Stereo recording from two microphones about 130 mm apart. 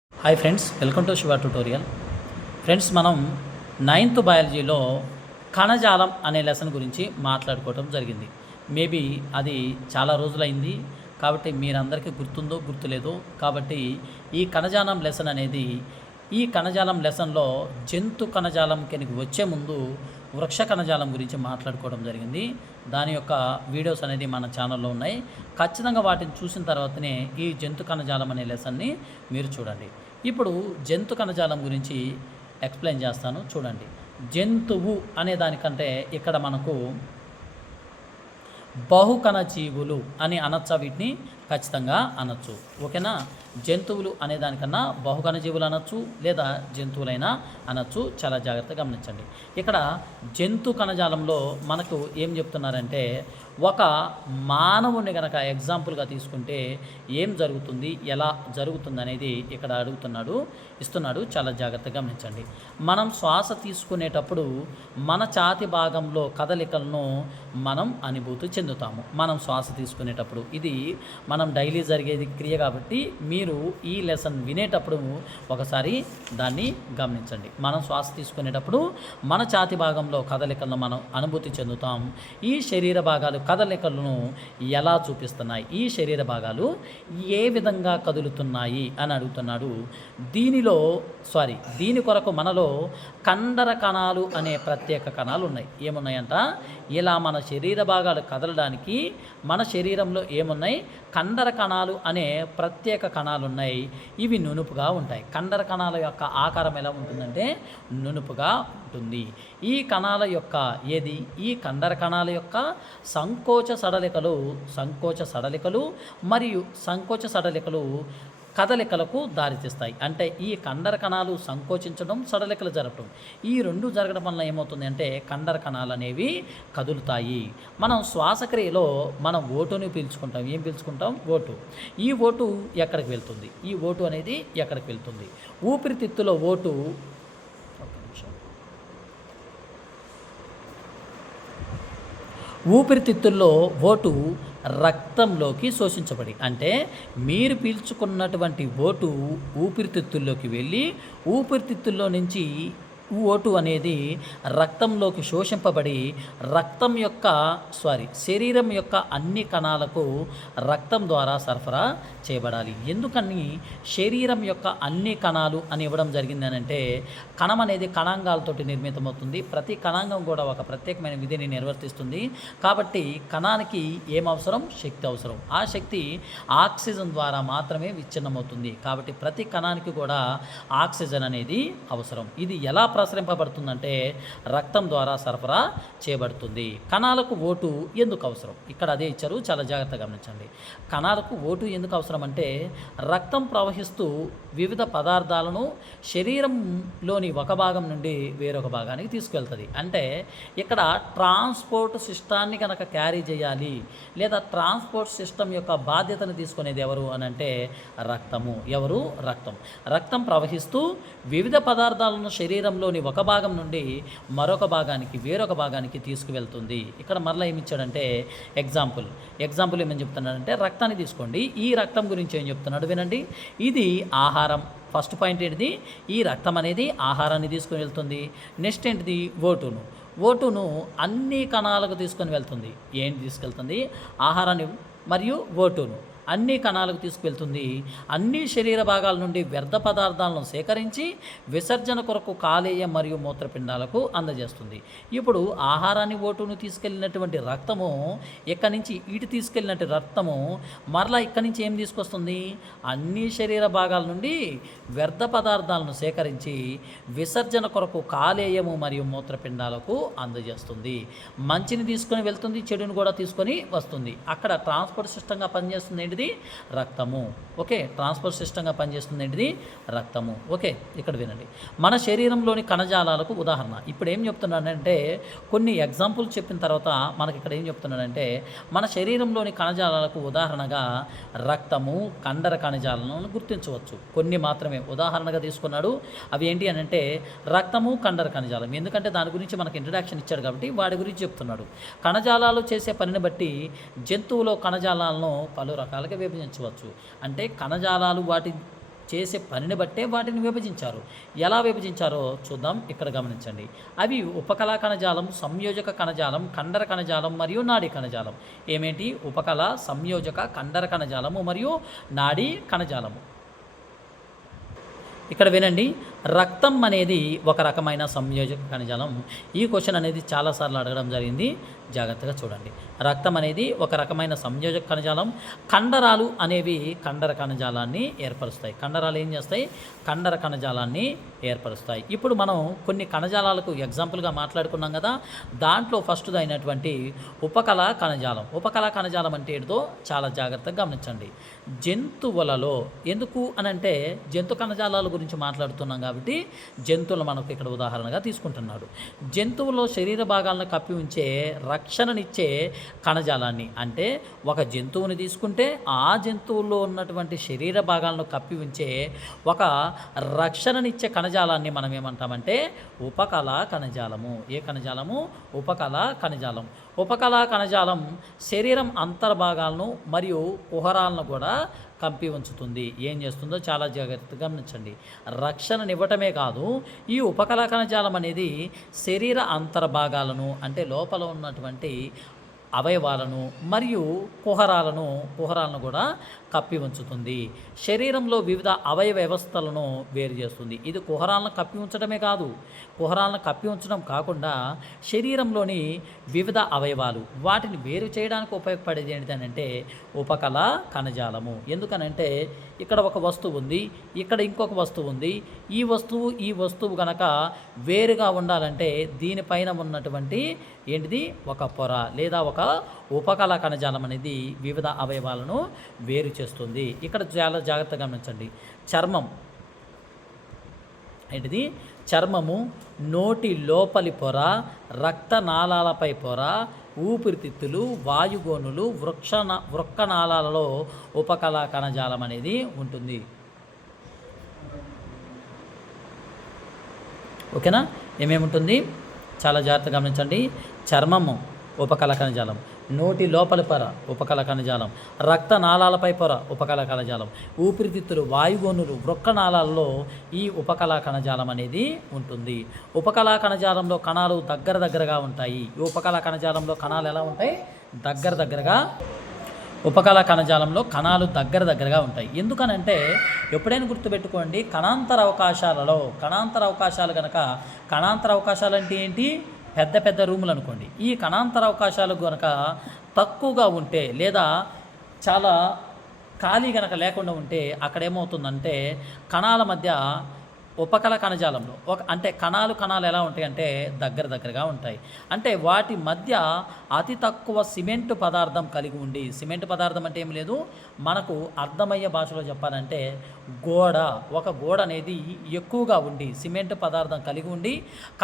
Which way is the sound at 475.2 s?
20° left (ahead or behind).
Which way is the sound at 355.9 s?
10° left (ahead or behind).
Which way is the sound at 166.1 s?
Centre (ahead or behind).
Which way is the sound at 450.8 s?
10° left (ahead or behind).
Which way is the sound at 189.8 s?
5° left (ahead or behind).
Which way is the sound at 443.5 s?
25° left (ahead or behind).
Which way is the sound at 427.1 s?
10° left (ahead or behind).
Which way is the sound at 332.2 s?
10° left (ahead or behind).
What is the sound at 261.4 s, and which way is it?
A man's voice, 5° left (ahead or behind).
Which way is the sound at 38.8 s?
10° left (ahead or behind).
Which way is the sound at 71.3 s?
10° left (ahead or behind).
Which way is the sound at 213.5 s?
5° left (ahead or behind).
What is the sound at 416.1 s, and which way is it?
Speech, 10° left (ahead or behind).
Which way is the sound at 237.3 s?
5° left (ahead or behind).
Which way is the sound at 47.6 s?
5° left (ahead or behind).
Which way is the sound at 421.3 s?
10° left (ahead or behind).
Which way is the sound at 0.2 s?
5° left (ahead or behind).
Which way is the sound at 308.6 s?
10° left (ahead or behind).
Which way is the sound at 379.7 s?
5° left (ahead or behind).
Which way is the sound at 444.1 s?
10° left (ahead or behind).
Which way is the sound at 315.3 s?
10° left (ahead or behind).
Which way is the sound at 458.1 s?
15° left (ahead or behind).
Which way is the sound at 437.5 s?
10° left (ahead or behind).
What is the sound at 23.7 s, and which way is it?
A man's voice, 5° left (ahead or behind).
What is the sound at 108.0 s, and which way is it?
Speech, 5° left (ahead or behind).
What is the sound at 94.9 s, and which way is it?
Speech, 5° left (ahead or behind).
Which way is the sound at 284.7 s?
5° left (ahead or behind).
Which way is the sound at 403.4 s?
10° left (ahead or behind).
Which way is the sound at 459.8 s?
5° left (ahead or behind).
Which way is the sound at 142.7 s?
5° left (ahead or behind).